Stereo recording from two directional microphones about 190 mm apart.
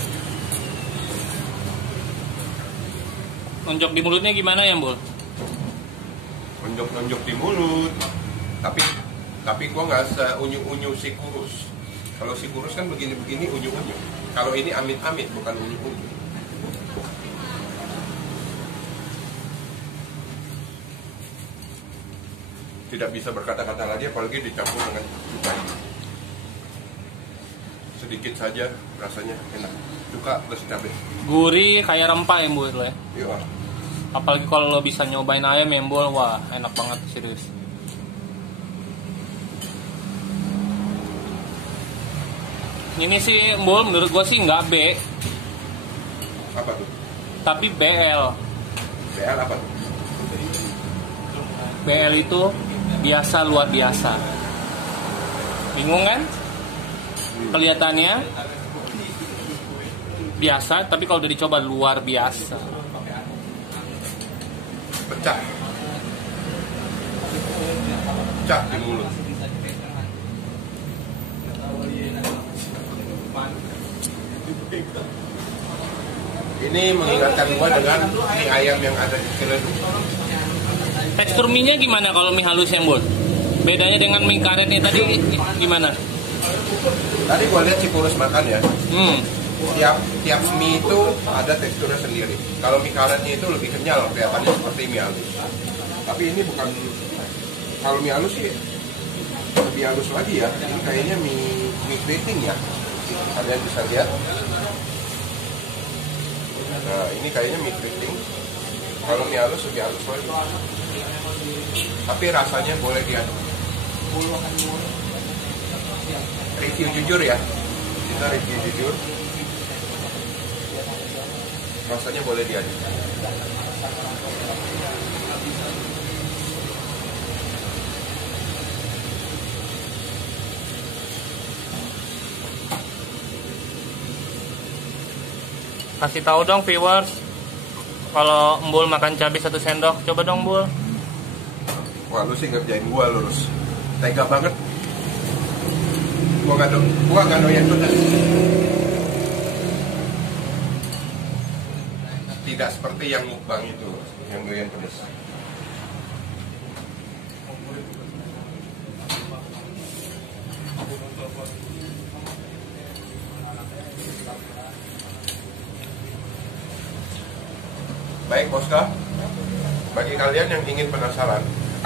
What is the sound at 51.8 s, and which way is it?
A man's voice, 25° left (ahead or behind).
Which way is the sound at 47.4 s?
25° left (ahead or behind).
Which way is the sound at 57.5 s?
25° left (ahead or behind).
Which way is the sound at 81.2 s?
30° left (ahead or behind).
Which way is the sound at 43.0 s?
25° left (ahead or behind).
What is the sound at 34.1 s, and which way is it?
A man's voice, 25° left (ahead or behind).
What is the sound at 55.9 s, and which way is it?
A man's voice, 30° left (ahead or behind).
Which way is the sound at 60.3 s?
30° left (ahead or behind).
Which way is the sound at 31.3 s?
25° left (ahead or behind).